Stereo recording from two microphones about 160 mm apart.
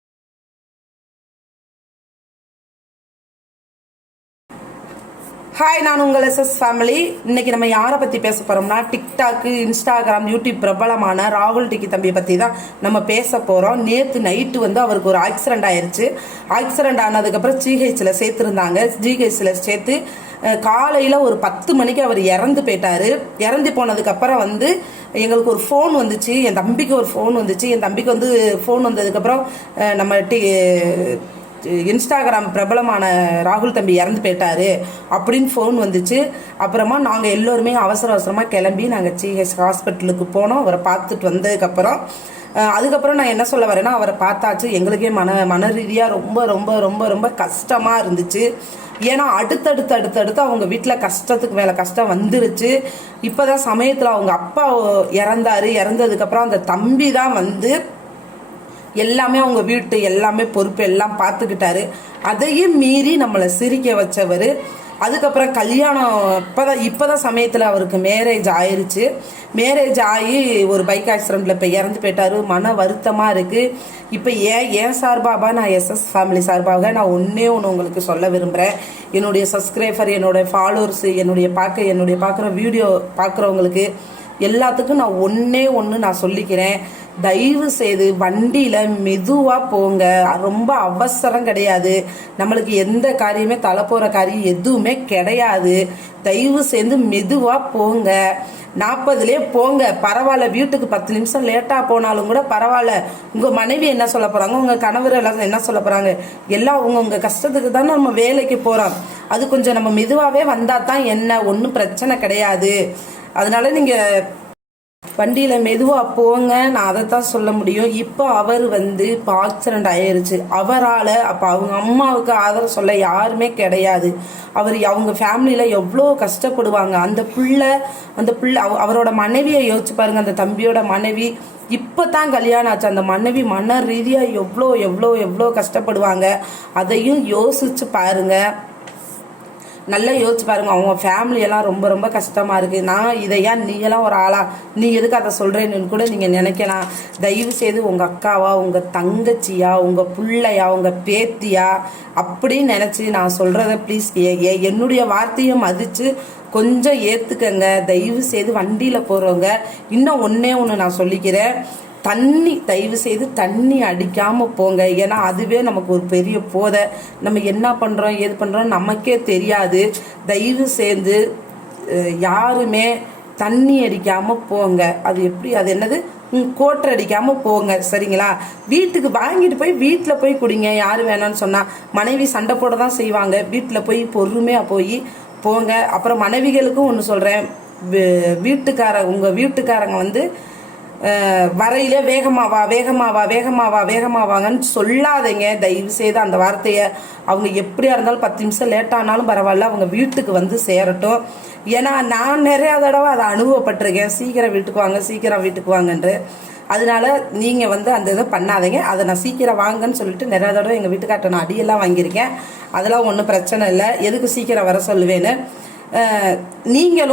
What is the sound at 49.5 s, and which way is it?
A woman's voice, 20° right (ahead or behind).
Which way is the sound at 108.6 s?
15° right (ahead or behind).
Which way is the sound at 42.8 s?
15° right (ahead or behind).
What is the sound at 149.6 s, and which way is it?
Speech, 10° right (ahead or behind).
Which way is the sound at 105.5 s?
15° right (ahead or behind).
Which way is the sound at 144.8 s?
10° right (ahead or behind).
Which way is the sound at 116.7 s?
10° right (ahead or behind).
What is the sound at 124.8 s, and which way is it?
A woman's voice, 15° right (ahead or behind).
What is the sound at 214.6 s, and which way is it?
Speech, 5° right (ahead or behind).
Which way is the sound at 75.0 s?
15° right (ahead or behind).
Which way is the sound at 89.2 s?
15° right (ahead or behind).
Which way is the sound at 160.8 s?
5° right (ahead or behind).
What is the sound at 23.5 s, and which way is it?
Speech, 15° right (ahead or behind).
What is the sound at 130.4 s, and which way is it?
Speech, 10° right (ahead or behind).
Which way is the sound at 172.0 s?
15° right (ahead or behind).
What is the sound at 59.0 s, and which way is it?
A woman's voice, 15° right (ahead or behind).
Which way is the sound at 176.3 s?
15° right (ahead or behind).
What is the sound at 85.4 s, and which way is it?
A woman's voice, 15° right (ahead or behind).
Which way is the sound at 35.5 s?
20° right (ahead or behind).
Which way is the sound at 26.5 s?
15° right (ahead or behind).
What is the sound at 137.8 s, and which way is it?
Speech, 15° right (ahead or behind).